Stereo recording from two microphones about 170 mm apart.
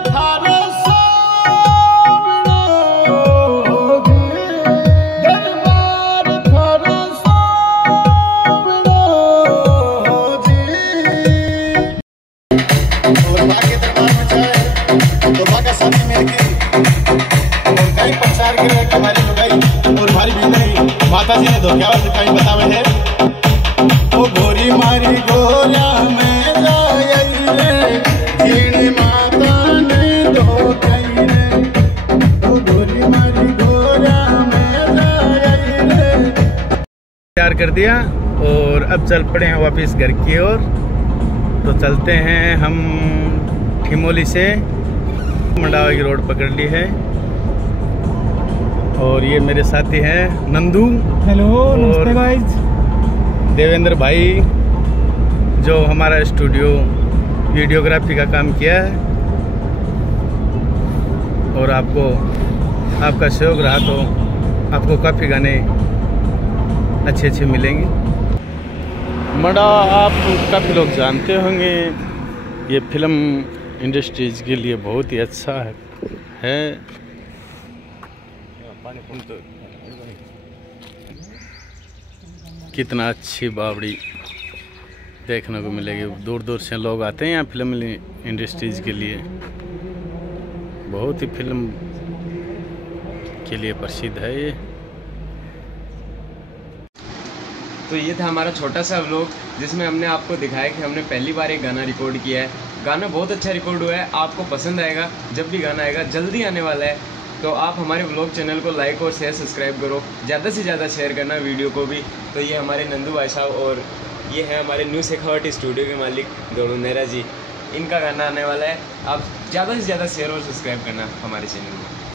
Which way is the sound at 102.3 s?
5° right (ahead or behind).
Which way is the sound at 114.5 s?
45° right (ahead or behind).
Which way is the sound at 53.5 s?
35° right (ahead or behind).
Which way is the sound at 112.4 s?
25° right (ahead or behind).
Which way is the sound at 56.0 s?
5° left (ahead or behind).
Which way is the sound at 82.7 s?
5° right (ahead or behind).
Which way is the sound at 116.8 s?
45° right (ahead or behind).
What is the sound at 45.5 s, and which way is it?
Speech, centre (ahead or behind).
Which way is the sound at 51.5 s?
10° left (ahead or behind).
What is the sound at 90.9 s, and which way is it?
Speech, 20° right (ahead or behind).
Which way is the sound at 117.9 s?
10° right (ahead or behind).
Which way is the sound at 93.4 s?
Centre (ahead or behind).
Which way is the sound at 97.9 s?
10° right (ahead or behind).